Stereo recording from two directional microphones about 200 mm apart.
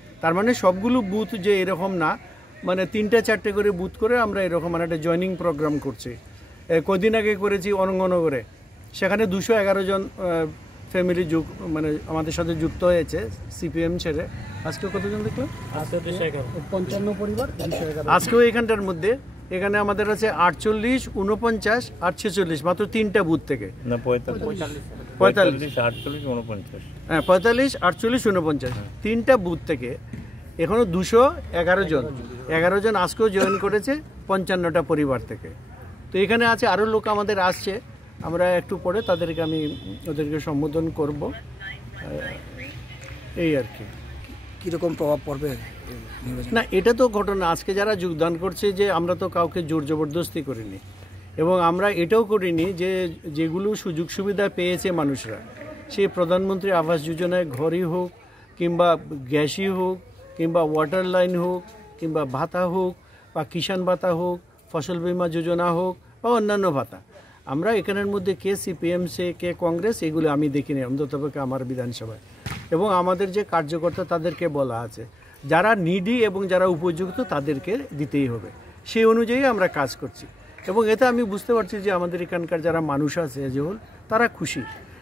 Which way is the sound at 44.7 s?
15° left (ahead or behind).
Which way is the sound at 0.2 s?
5° left (ahead or behind).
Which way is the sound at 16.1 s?
30° right (ahead or behind).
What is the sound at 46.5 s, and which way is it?
Speech, 5° left (ahead or behind).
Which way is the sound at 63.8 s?
10° left (ahead or behind).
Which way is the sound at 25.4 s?
35° left (ahead or behind).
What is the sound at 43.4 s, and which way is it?
Speech, 5° left (ahead or behind).